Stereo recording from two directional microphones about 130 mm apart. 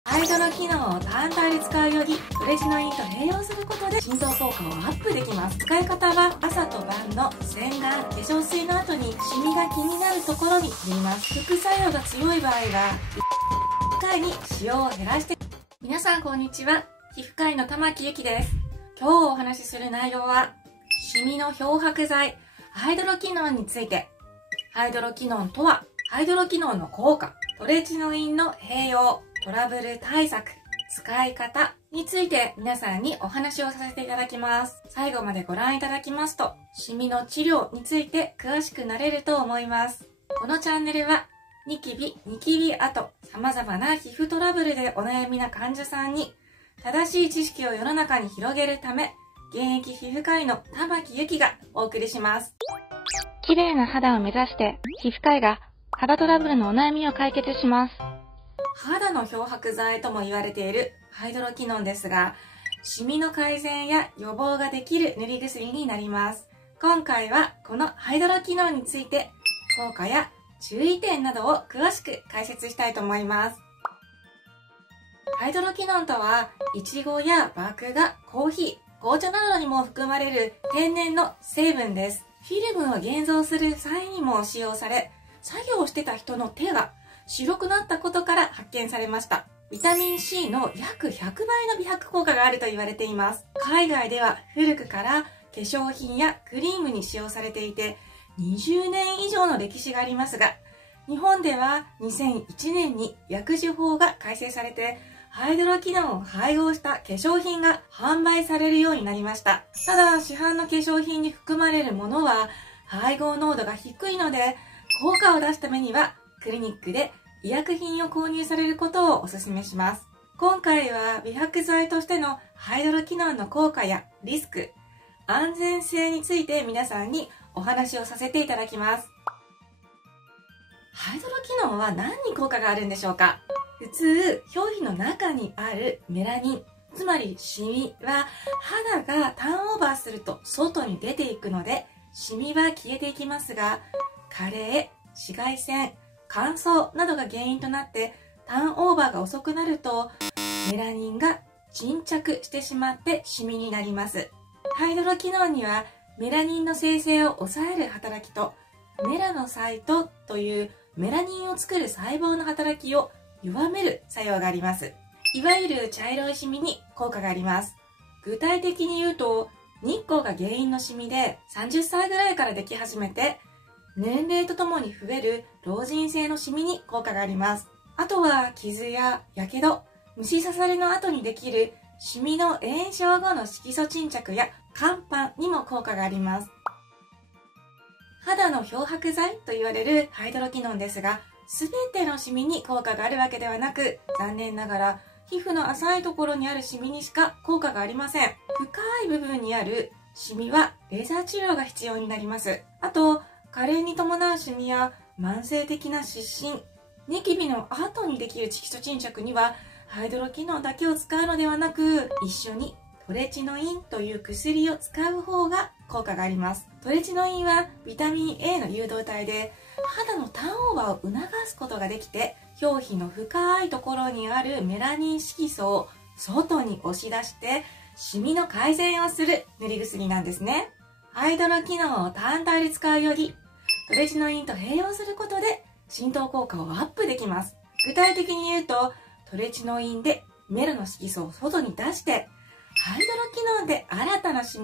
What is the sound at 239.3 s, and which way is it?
Speech, 30° right (ahead or behind).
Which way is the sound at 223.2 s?
30° right (ahead or behind).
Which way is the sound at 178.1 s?
25° right (ahead or behind).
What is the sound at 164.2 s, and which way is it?
A woman's voice, 30° right (ahead or behind).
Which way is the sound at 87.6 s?
25° right (ahead or behind).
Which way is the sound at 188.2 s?
25° right (ahead or behind).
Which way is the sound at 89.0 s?
30° right (ahead or behind).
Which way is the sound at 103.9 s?
30° right (ahead or behind).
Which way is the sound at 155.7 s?
35° right (ahead or behind).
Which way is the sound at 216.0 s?
25° right (ahead or behind).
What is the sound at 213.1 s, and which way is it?
A woman's voice, 30° right (ahead or behind).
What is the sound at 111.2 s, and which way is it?
A woman's voice, 30° right (ahead or behind).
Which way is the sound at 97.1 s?
30° right (ahead or behind).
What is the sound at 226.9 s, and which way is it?
A woman's voice, 25° right (ahead or behind).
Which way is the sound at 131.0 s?
30° right (ahead or behind).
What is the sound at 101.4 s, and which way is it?
Speech, 30° right (ahead or behind).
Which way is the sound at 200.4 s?
30° right (ahead or behind).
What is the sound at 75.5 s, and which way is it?
A woman's voice, 30° right (ahead or behind).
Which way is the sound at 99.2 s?
30° right (ahead or behind).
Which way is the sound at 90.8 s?
30° right (ahead or behind).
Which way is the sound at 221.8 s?
30° right (ahead or behind).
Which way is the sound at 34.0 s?
30° right (ahead or behind).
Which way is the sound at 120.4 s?
25° right (ahead or behind).